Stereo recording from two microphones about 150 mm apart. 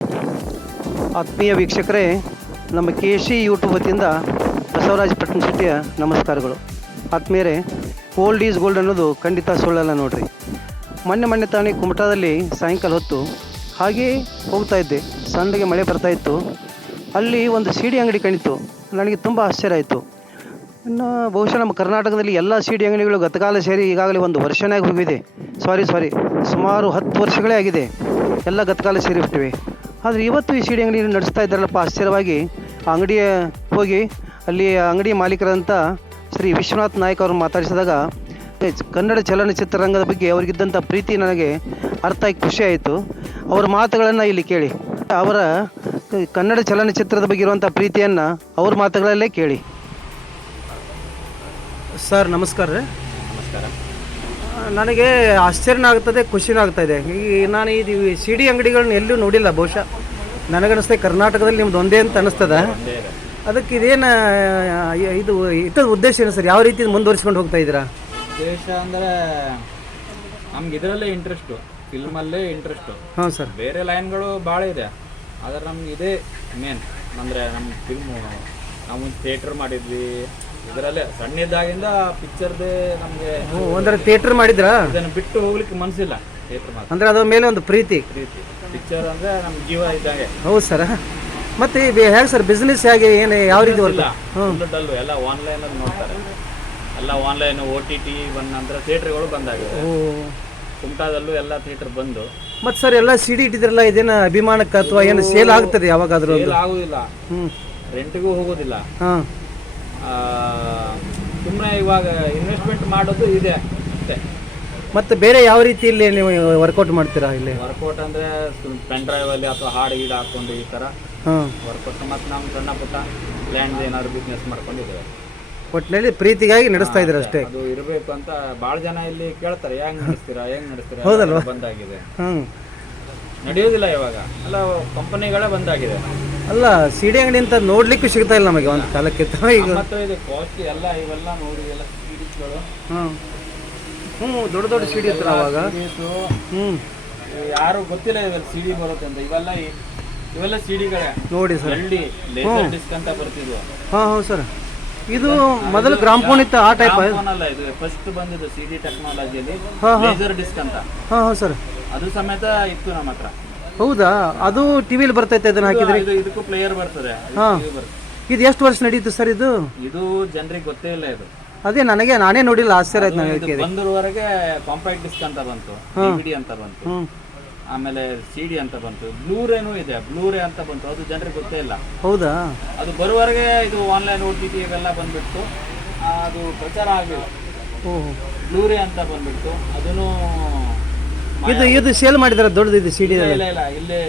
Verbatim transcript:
ಆತ್ಮೀಯ ವೀಕ್ಷಕರೇ, ನಮ್ಮ ಕೆ ಸಿ ಯೂಟ್ಯೂಬ್ ವತಿಯಿಂದ ಬಸವರಾಜ ಪಟ್ಟಣಶೆಟ್ಟಿಯ ನಮಸ್ಕಾರಗಳು. ಆತ್ಮೀಯರೇ, ಓಲ್ಡ್ ಈಸ್ ಗೋಲ್ಡ್ ಅನ್ನೋದು ಖಂಡಿತ ಸುಳ್ಳಲ್ಲ ನೋಡ್ರಿ. ಮೊನ್ನೆ ಮೊನ್ನೆ ತಾನೇ ಕುಮಟಾದಲ್ಲಿ ಸಾಯಂಕಾಲ ಹೊತ್ತು ಹಾಗೇ ಹೋಗ್ತಾ ಇದ್ದೆ, ಸಣ್ಣಗೆ ಮಳೆ ಬರ್ತಾಯಿತ್ತು. ಅಲ್ಲಿ ಒಂದು ಸಿಡಿ ಅಂಗಡಿ ಕಾಣಿತು. ನನಗೆ ತುಂಬ ಆಶ್ಚರ್ಯ ಆಯಿತು. ಇನ್ನು ಬಹುಶಃ ನಮ್ಮ ಕರ್ನಾಟಕದಲ್ಲಿ ಎಲ್ಲ ಸಿಡಿ ಅಂಗಡಿಗಳು ಗತಕಾಲ ಸೇರಿ ಈಗಾಗಲೇ ಒಂದು ವರ್ಷನೇ ಹೋಗಿದೆ. ಸಾರಿ ಸಾರಿ ಸುಮಾರು ಹತ್ತು ವರ್ಷಗಳೇ ಆಗಿದೆ, ಎಲ್ಲ ಗತಕಾಲ ಸೇರಿಬಿಟ್ಟಿವೆ. ಆದರೆ ಇವತ್ತು ಈ ಸಿಡಿ ಅಂಗಡಿ ನಡೆಸ್ತಾ ಇದ್ದಾರಲ್ಲಪ್ಪ, ಆಶ್ಚರ್ಯವಾಗಿ ಆ ಅಂಗಡಿಯ ಹೋಗಿ ಅಲ್ಲಿ ಅಂಗಡಿಯ ಮಾಲೀಕರಂಥ ಶ್ರೀ ವಿಶ್ವನಾಥ್ ನಾಯ್ಕ ಅವ್ರನ್ನ ಮಾತಾಡಿಸಿದಾಗ ಕನ್ನಡ ಚಲನಚಿತ್ರರಂಗದ ಬಗ್ಗೆ ಅವ್ರಿಗಿದ್ದಂಥ ಪ್ರೀತಿ ನನಗೆ ಅರ್ಥ ಆಗಿ ಖುಷಿ ಆಯಿತು. ಅವರ ಮಾತುಗಳನ್ನು ಇಲ್ಲಿ ಕೇಳಿ, ಅವರ ಕನ್ನಡ ಚಲನಚಿತ್ರದ ಬಗ್ಗೆ ಇರುವಂಥ ಪ್ರೀತಿಯನ್ನು ಅವ್ರ ಮಾತುಗಳಲ್ಲೇ ಕೇಳಿ. ಸರ್ ನಮಸ್ಕಾರ ರೀ. ನಮಸ್ಕಾರ. ನನಗೆ ಆಶ್ಚರ್ಯ ಆಗುತ್ತದೆ, ಖುಷಿನೂ ಆಗ್ತಾಯಿದೆ. ಈ ನಾನು ಇದು ಸಿ ಡಿ ಅಂಗಡಿಗಳನ್ನ ಎಲ್ಲೂ ನೋಡಿಲ್ಲ. ಬಹುಶಃ ನನಗನ್ನಿಸ್ತದೆ ಕರ್ನಾಟಕದಲ್ಲಿ ನಿಮ್ದು ಒಂದೇ ಅಂತ ಅನ್ನಿಸ್ತದ. ಅದಕ್ಕೆ ಇದೇನು ಇದು ಇತರ ಉದ್ದೇಶ ಏನು ಸರ್? ಯಾವ ರೀತಿ ಮುಂದುವರಿಸ್ಕೊಂಡು ಹೋಗ್ತಾ ಇದ್ದೀರಾ? ಉದ್ದೇಶ ಅಂದರೆ ನಮ್ಗೆ ಇದರಲ್ಲೇ ಇಂಟ್ರೆಸ್ಟು, ಫಿಲ್ಮಲ್ಲೇ ಇಂಟ್ರೆಸ್ಟು. ಹಾಂ ಸರ್. ಬೇರೆ ಲೈನ್ಗಳು ಭಾಳ ಇದೆ, ಆದರೆ ನಮ್ಗೆ ಇದೇ ಮೇನ್. ಅಂದರೆ ನಮ್ಮ ಫಿಲ್ಮು ನಾವು ಥಿಯೇಟ್ರ್ ಮಾಡಿದ್ವಿ, ಇದರಲ್ಲೇ ಸಣ್ಣದಾಗಿಂದ ಪಿಕ್ಚರ್ದೇ ನಮಗೆ ಒಂದರ ಥಿಯೇಟ್ರ್ ಮಾಡಿದ್ರಾ? ಇದನ್ನು ಬಿಟ್ಟು ಹೋಗ್ಲಿಕ್ಕೆ ಮನಸ್ಸಿಲ್ಲ. ಥಿಯೇಟ್ರ್ ಮಾಡಿ ಅಂದರೆ ಅದ್ರ ಮೇಲೆ ಒಂದು ಪ್ರೀತಿ ಪ್ರೀತಿ ಪಿಕ್ಚರ್ ಅಂದರೆ ನಮ್ಮ ಜೀವ ಇದ್ದಾಗೆ. ಹೌದು ಸರ್. ಮತ್ತು ಹೇಗೆ ಸರ್ ಬಿಸ್ನೆಸ್ ಹೇಗೆ, ಏನು ಯಾವ ರೀತಿ ಇಲ್ಲ? ಡಲ್ಲು ಎಲ್ಲ ಆನ್ಲೈನಲ್ಲಿ ನೋಡ್ತಾರೆ, ಎಲ್ಲ ಆನ್ಲೈನ್ ಓ ಟಿ ಟಿ ಬಂದ ನಂತರ ಥಿಯೇಟ್ರ್ಗಳು ಬಂದಾಗಿವೆ. ಕುಮಟಾದಲ್ಲೂ ಎಲ್ಲ ಥಿಯೇಟ್ರ್ ಬಂದು. ಮತ್ತು ಸರ್ ಎಲ್ಲ ಸಿ ಡಿ ಇಟ್ಟಿದ್ರಲ್ಲ, ಇದೇನು ಅಭಿಮಾನಕ್ಕೆ ಅಥವಾ ಏನು ಸೇಲ್ ಆಗ್ತದೆ ಯಾವಾಗಾದ್ರೂ? ಆಗುದಿಲ್ಲ, ರೆಂಟಿಗೂ ಹೋಗೋದಿಲ್ಲ. ಹಾಂ, ಸುಮ್ಮನೆ ಇವಾಗ ಇನ್ವೆಸ್ಟ್ಮೆಂಟ್ ಮಾಡೋದು ಇದೆ ಅಷ್ಟೇ. ಮತ್ತು ಬೇರೆ ಯಾವ ರೀತಿಯಲ್ಲಿ ನೀವು ವರ್ಕೌಟ್ ಮಾಡ್ತೀರಾ ಇಲ್ಲಿ? ವರ್ಕೌಟ್ ಅಂದರೆ ಪೆನ್ ಡ್ರೈವಲ್ಲಿ ಅಥವಾ ಹಾಡು ಗೀಡು ಹಾಕ್ಕೊಂಡು ಈ ಥರ ವರ್ಕೌಟ್. ಮತ್ತು ನಮ್ಮ ಸಣ್ಣ ಪುಟ್ಟ ಲ್ಯಾಂಡ್ ಏನಾದ್ರು ಬಿಸ್ನೆಸ್ ಮಾಡ್ಕೊಂಡಿದ್ದೇವೆ. ಒಟ್ಟಿನಲ್ಲಿ ಪ್ರೀತಿಗಾಗಿ ನಡೆಸ್ತಾ ಇದ್ದಾರೆ ಅಷ್ಟೇ. ಅದು ಇರಬೇಕು ಅಂತ ಭಾಳ ಜನ ಇಲ್ಲಿ ಕೇಳ್ತಾರೆ, ಹೆಂಗೆ ನಡೆಸ್ತೀರಾ ಹೆಂಗೆ ನಡೆಸ್ತೀರಾ? ಹೌದಲ್ವಾ? ಬಂದಾಗಿದೆ. ಹ್ಞೂ, ನಡೆಯೋದಿಲ್ಲ ಇವಾಗ, ಎಲ್ಲ ಕಂಪನಿಗಳೇ ಬಂದಾಗಿದೆ. ಅಲ್ಲ, ಸಿಡಿ ಅಂಗಡಿ ಅಂತ ನೋಡ್ಲಿಕ್ಕೂ ಸಿಗ್ತಾ ಇಲ್ಲ ನಮಗೆ ಒಂದು ಕಾಲಕ್ಕೆ. ಈಗ ಮಾತ್ರ ಇದೆ ಕಾಸ್ಟ್ಲಿ ಎಲ್ಲ, ಇವೆಲ್ಲ ನೋಡಿ ಎಲ್ಲ ಸಿಡಿಗಳು. ಹ್ಞೂ ಹ್ಞೂ ದೊಡ್ಡ ದೊಡ್ಡ ಸಿಡಿ ಹತ್ರ ಅವಾಗ. ಹ್ಞೂ, ಯಾರು ಗೊತ್ತಿಲ್ಲ ಇವೆಲ್ಲ ಸಿಡಿ ಬರುತ್ತೆ ಅಂತ. ಇವೆಲ್ಲ ಇವೆಲ್ಲ ಸಿಡಿಗಳೇ ನೋಡಿ sir. L D laser disc ಅಂತ ಬರ್ತಿದ್ವು. ಹಾಂ ಹೌದು ಸರ್. ಇದು ಮೊದಲು ಗ್ರಾಮ್ಫೋನ್ ಇತ್ತು, ಆ ಟೈಪ್ ಅಲ್ಲ. ಇದು ಫಸ್ಟ್ ಬಂದಿದ್ದು ಸಿಡಿ ಟೆಕ್ನಾಲಜಿಯಲ್ಲಿ ಲೇಸರ್ ಡಿಸ್ಕ್ ಅಂತ. ಹಾಂ ಹಾಂ ಸರ್. ಅದು ಸಮೇತ ಇತ್ತು ನಮ್ಮ ಹತ್ರ. ಹೌದಾ? ಅದು ಟಿವಿಲಿ ಬರ್ತೈತೆ, ಅದನ್ನ ಹಾಕಿದ್ರೆ ಇದಕ್ಕೂ ಪ್ಲೇಯರ್ ಬರ್ತದೆ. ಹಾಂ, ಇದು ಎಷ್ಟು ವರ್ಷ ನಡೀತು ಸರ್? ಇದು ಇದು ಜನರಿಗೆ ಗೊತ್ತೇ ಇಲ್ಲ. ಇದು ಅದೇ ನನಗೆ ನಾನೇ ನೋಡಿಲ್ಲ, ಆಶ್ಚರ್ಯ ಆಯ್ತು ನನಗೆ. ಒಂದರವರೆಗೆ ಕಾಂಪ್ಯಾಕ್ಟ್ ಡಿಸ್ಕ್ ಅಂತ ಬಂತು, ಡಿವಿಡಿ ಅಂತ ಬಂತು, ಆಮೇಲೆ ಸಿಡಿ ಅಂತ ಬಂತು, ಬ್ಲೂರೇನೂ ಇದೆ, ಬ್ಲೂರೇ ಅಂತ ಬಂತು. ಅದು ಜನರಿಗೆ ಗೊತ್ತೇ ಇಲ್ಲ. ಹೌದಾ? ಅದು ಬರುವವರೆಗೆ ಇದು ಆನ್ಲೈನ್ ಓ ಟಿ ಟಿ ಇವೆಲ್ಲ ಬಂದ್ಬಿಟ್ಟು ಅದು ಪ್ರಚಾರ ಆಗಲಿಲ್ಲ. ಬ್ಲೂರೇ ಅಂತ ಬಂದ್ಬಿಟ್ಟು ಅದನ್ನು ಇದು ಇದು ಸೇಲ್ ಮಾಡಿದಾರೆ ದೊಡ್ಡದು ಇದು ಸಿಡಿ? ಇಲ್ಲ ಇಲ್ಲ, ಇಲ್ಲೇ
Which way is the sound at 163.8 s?
15° right (ahead or behind).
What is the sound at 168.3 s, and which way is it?
Speech, 20° right (ahead or behind).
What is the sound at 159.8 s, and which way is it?
Speech, 15° right (ahead or behind).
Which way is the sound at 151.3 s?
20° right (ahead or behind).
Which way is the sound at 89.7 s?
15° right (ahead or behind).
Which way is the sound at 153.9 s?
5° right (ahead or behind).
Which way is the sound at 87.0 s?
10° right (ahead or behind).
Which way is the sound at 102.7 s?
15° right (ahead or behind).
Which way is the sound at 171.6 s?
15° right (ahead or behind).